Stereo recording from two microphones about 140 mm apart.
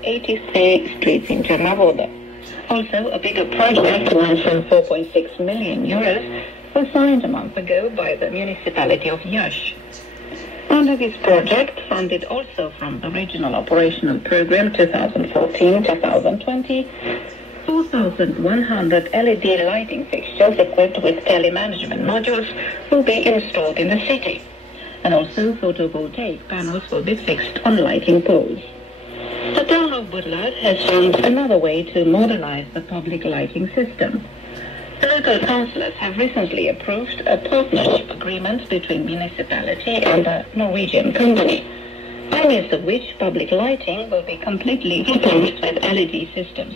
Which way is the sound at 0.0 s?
55° left (ahead or behind).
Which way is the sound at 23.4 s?
55° left (ahead or behind).